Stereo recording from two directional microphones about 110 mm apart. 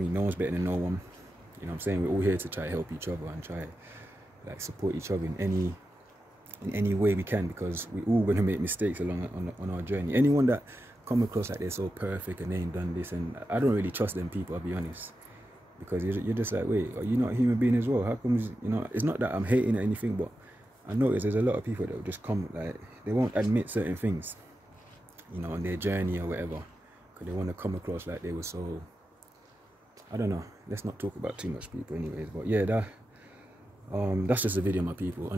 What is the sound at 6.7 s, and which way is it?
Speech, 20° right (ahead or behind).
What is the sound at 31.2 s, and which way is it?
Speech, 10° right (ahead or behind).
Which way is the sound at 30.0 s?
30° right (ahead or behind).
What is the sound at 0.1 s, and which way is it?
Speech, 15° right (ahead or behind).